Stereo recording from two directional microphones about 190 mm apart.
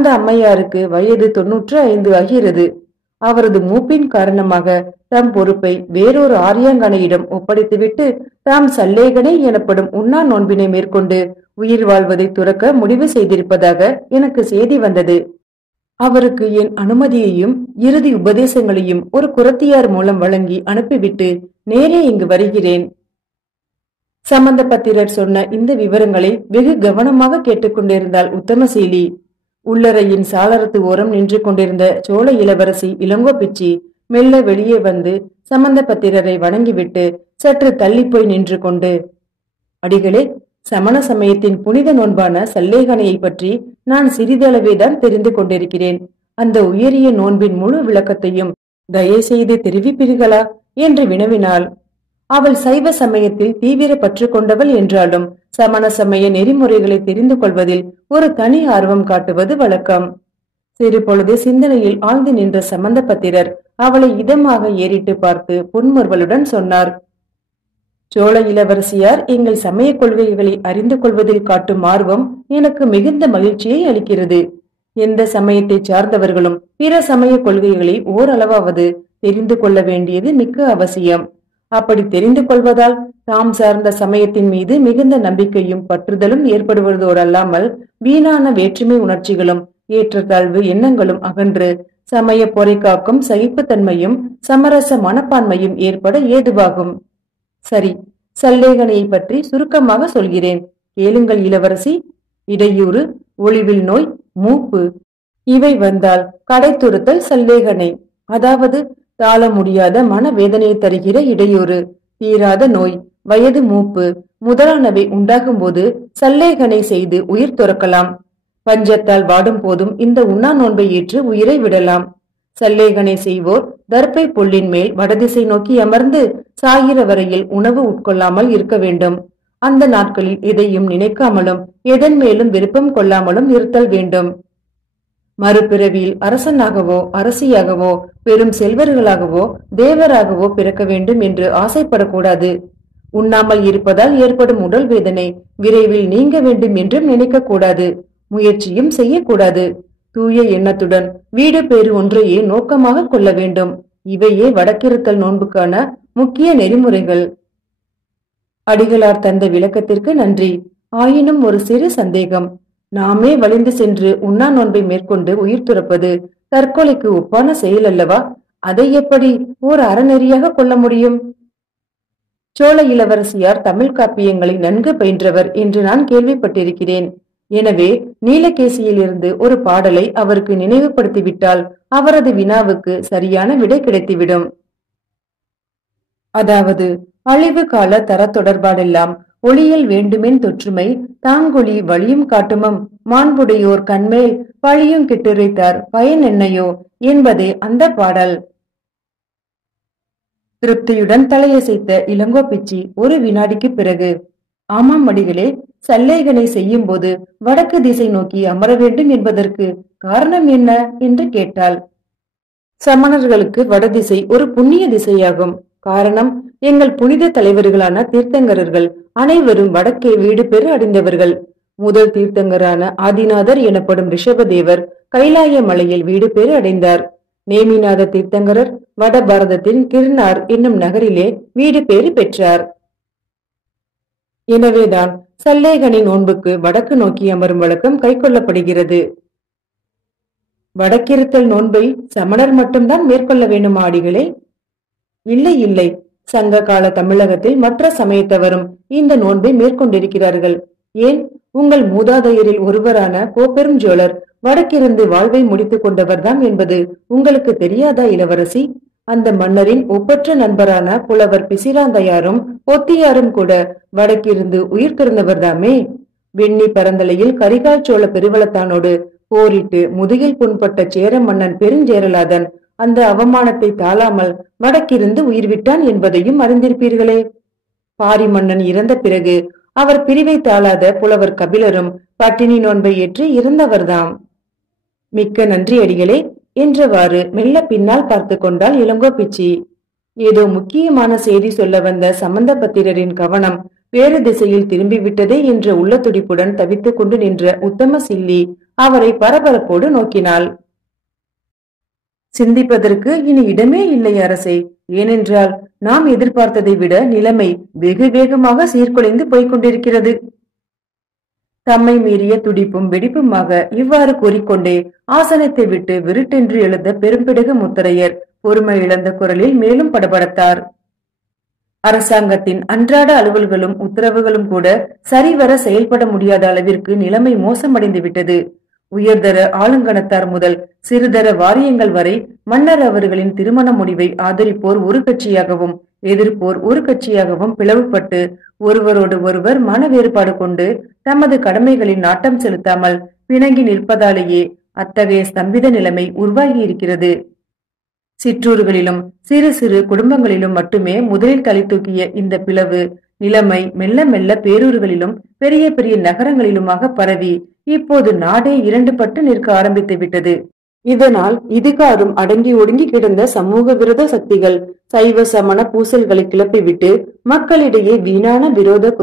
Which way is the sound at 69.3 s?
30° right (ahead or behind).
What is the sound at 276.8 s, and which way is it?
A woman's voice, 35° right (ahead or behind).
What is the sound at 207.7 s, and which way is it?
A woman's voice, 30° right (ahead or behind).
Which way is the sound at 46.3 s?
30° right (ahead or behind).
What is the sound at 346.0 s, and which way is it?
Speech, 25° right (ahead or behind).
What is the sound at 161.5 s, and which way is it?
A woman's voice, 25° right (ahead or behind).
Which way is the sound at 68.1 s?
30° right (ahead or behind).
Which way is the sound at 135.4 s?
25° right (ahead or behind).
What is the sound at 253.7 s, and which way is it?
A woman's voice, 35° right (ahead or behind).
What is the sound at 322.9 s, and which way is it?
A man's voice, 25° right (ahead or behind).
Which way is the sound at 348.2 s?
25° right (ahead or behind).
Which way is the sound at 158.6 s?
25° right (ahead or behind).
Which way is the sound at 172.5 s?
25° right (ahead or behind).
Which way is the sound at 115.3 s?
25° right (ahead or behind).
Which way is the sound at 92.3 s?
25° right (ahead or behind).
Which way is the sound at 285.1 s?
40° right (ahead or behind).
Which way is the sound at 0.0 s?
20° right (ahead or behind).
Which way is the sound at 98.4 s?
25° right (ahead or behind).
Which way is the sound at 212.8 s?
20° right (ahead or behind).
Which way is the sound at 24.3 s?
30° right (ahead or behind).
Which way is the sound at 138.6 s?
30° right (ahead or behind).